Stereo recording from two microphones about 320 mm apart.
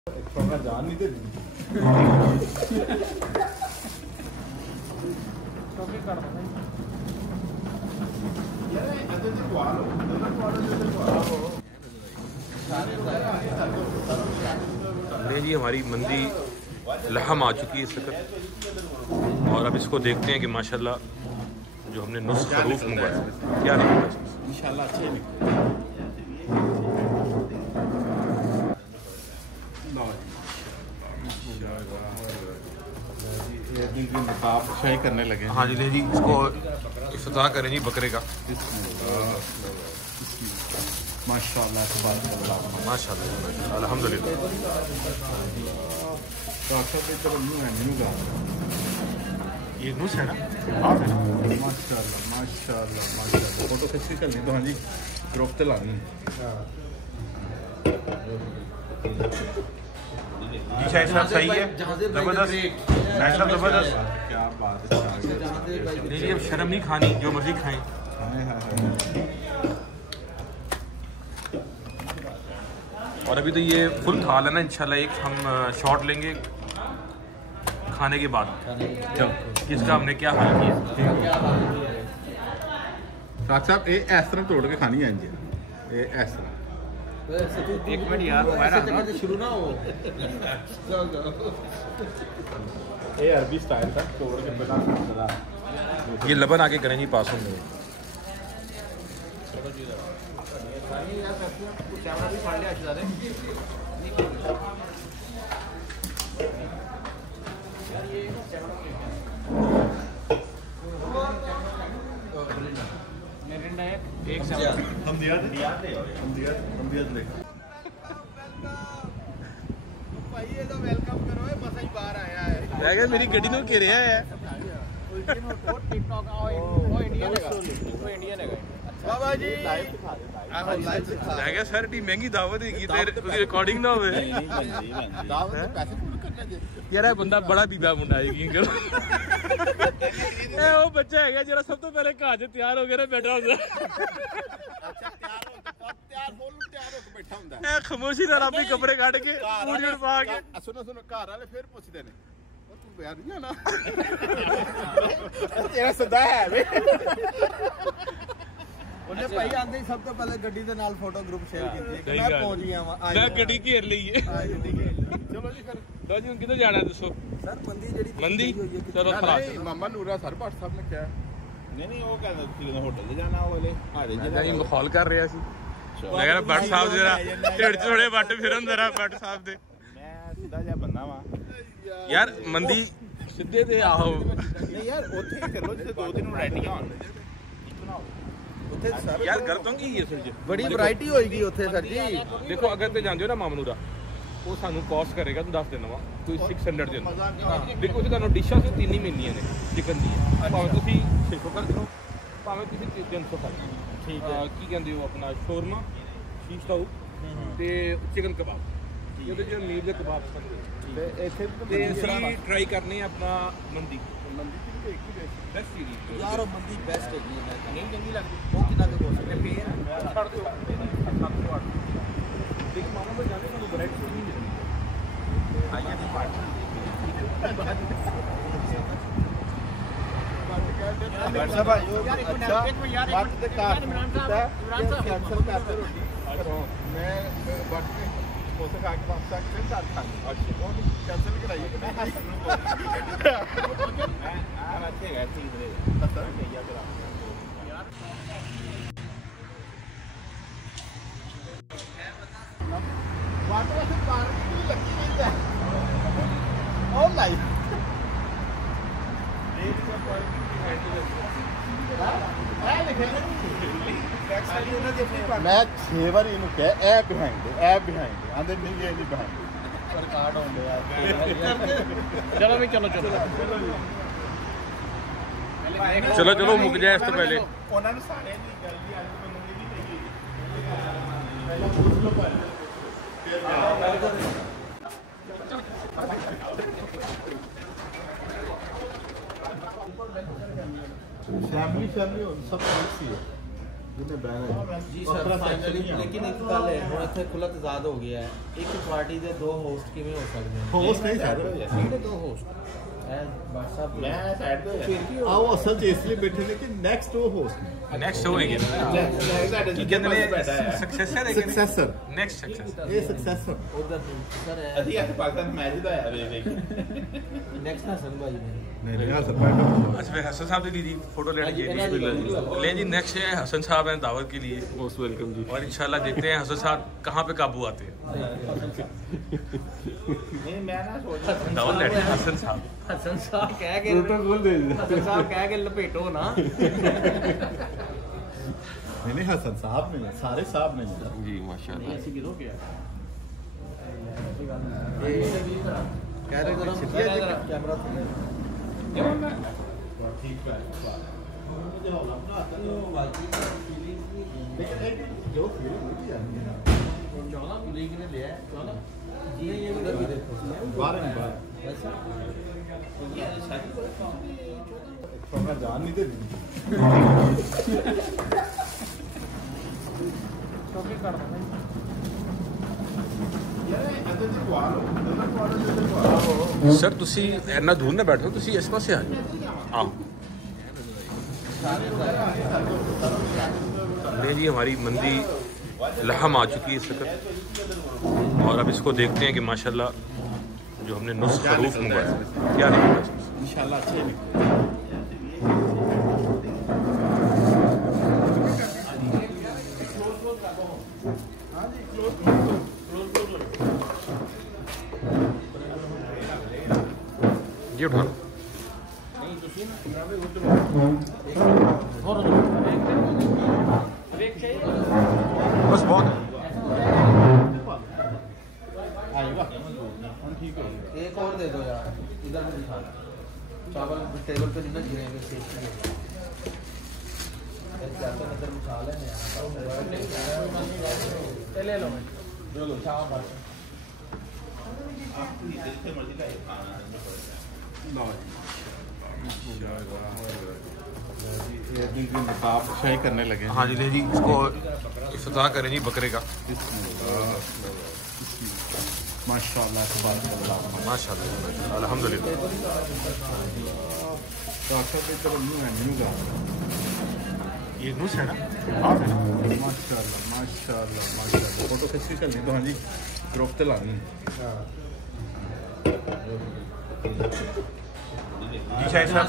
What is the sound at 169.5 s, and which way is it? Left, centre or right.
Speech, centre.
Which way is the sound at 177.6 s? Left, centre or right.
Centre.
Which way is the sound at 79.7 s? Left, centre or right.
Centre.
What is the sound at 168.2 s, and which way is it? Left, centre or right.
A man's voice, centre.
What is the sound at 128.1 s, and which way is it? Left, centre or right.
Speech, centre.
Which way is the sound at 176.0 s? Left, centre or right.
Centre.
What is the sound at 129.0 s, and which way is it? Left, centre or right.
Speech, centre.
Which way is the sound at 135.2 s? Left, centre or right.
Centre.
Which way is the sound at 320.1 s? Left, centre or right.
Centre.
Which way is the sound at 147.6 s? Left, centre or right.
Centre.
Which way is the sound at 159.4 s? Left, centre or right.
Centre.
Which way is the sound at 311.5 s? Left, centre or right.
Right.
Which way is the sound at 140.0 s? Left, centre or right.
Left.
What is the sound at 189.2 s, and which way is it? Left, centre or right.
Speech, centre.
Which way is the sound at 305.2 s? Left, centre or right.
Right.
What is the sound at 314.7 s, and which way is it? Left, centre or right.
A man's voice, centre.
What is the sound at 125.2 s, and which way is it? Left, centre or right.
Speech, centre.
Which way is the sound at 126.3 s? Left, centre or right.
Centre.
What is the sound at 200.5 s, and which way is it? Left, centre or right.
Speech, centre.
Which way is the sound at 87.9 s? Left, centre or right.
Right.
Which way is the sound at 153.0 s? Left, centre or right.
Centre.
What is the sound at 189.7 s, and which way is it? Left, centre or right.
Speech, right.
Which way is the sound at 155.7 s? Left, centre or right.
Centre.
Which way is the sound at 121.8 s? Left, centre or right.
Centre.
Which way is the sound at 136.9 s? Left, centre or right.
Centre.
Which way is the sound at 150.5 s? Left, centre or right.
Centre.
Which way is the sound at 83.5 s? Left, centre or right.
Right.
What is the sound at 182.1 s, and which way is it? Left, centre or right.
Speech, centre.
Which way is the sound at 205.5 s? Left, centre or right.
Right.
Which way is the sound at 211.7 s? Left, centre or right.
Right.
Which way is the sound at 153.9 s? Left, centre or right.
Centre.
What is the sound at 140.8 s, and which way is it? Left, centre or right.
A man's voice, centre.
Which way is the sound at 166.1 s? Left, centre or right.
Left.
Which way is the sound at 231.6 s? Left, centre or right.
Centre.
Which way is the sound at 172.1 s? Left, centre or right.
Left.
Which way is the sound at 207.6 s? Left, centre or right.
Right.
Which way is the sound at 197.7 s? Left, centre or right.
Centre.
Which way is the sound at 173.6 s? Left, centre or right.
Centre.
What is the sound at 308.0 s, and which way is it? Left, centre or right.
A man's voice, centre.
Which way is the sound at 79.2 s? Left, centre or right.
Right.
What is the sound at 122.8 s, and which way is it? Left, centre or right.
A man's voice, centre.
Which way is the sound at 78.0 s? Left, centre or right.
Centre.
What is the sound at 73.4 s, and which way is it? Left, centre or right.
Speech, centre.